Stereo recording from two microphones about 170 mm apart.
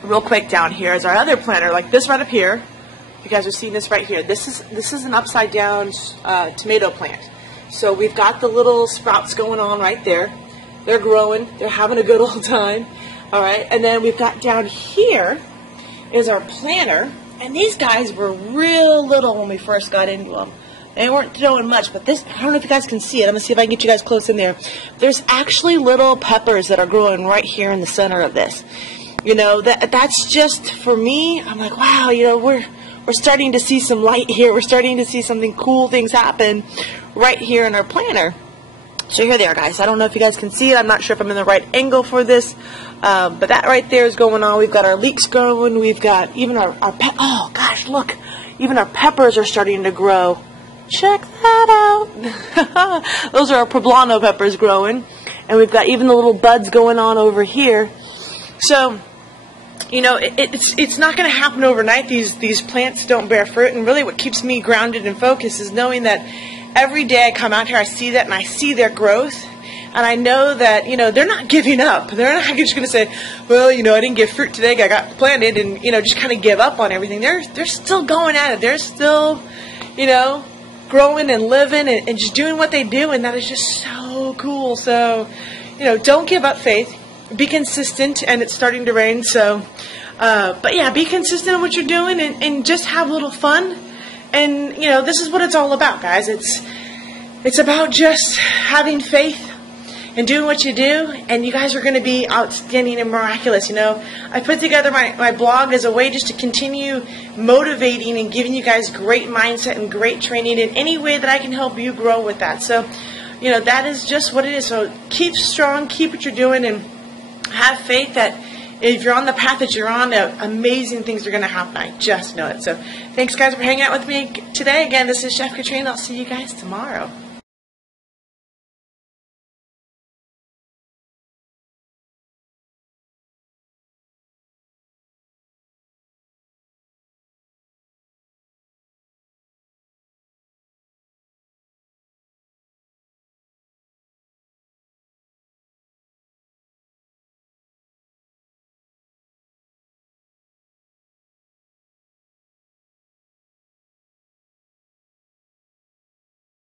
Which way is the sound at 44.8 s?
25° right (ahead or behind).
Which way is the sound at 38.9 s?
35° right (ahead or behind).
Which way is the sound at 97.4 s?
5° left (ahead or behind).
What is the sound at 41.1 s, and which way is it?
A man's voice, centre (ahead or behind).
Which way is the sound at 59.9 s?
10° left (ahead or behind).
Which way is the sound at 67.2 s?
Centre (ahead or behind).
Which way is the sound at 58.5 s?
Centre (ahead or behind).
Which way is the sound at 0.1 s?
10° right (ahead or behind).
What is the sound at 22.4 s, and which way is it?
A woman's voice, 45° right (ahead or behind).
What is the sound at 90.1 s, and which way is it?
A woman's voice, centre (ahead or behind).